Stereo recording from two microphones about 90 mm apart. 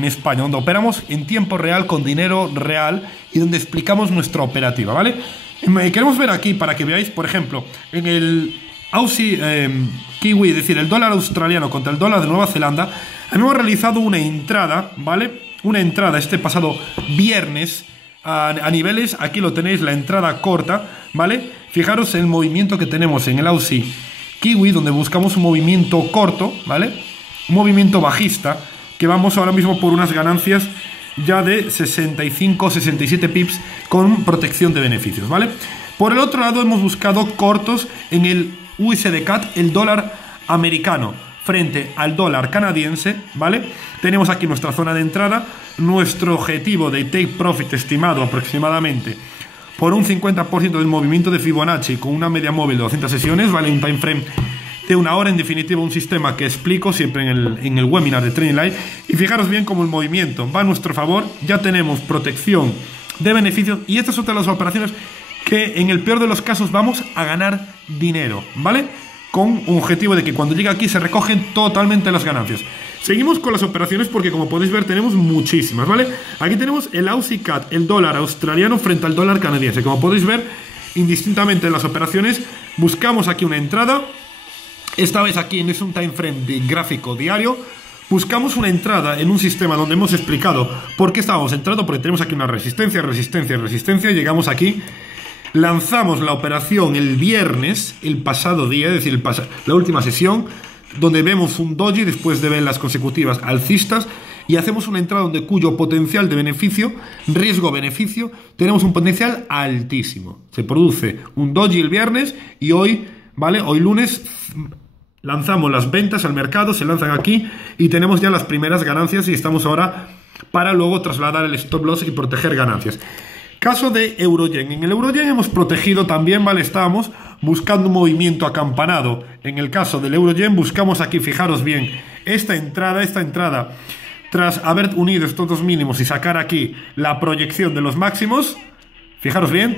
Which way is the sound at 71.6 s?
45° right (ahead or behind).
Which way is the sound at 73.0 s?
20° right (ahead or behind).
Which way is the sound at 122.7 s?
30° right (ahead or behind).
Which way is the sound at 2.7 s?
30° right (ahead or behind).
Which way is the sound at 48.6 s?
20° right (ahead or behind).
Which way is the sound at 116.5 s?
25° right (ahead or behind).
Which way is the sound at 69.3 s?
15° right (ahead or behind).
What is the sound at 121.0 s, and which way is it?
A man's voice, 30° right (ahead or behind).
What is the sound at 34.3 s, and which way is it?
Speech, 35° right (ahead or behind).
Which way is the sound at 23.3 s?
35° right (ahead or behind).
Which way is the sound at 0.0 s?
25° right (ahead or behind).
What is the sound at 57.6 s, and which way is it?
A man's voice, 5° right (ahead or behind).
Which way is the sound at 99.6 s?
30° right (ahead or behind).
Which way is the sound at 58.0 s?
15° right (ahead or behind).